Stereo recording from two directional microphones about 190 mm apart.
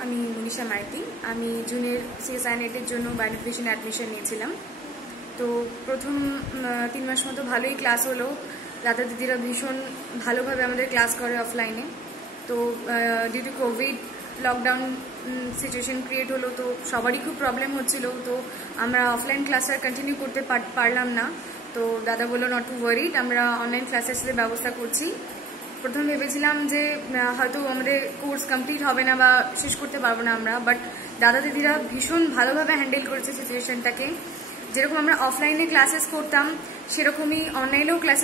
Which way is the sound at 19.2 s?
15° left (ahead or behind).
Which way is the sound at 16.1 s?
15° left (ahead or behind).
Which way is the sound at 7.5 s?
15° left (ahead or behind).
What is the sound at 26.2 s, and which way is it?
A woman's voice, 15° left (ahead or behind).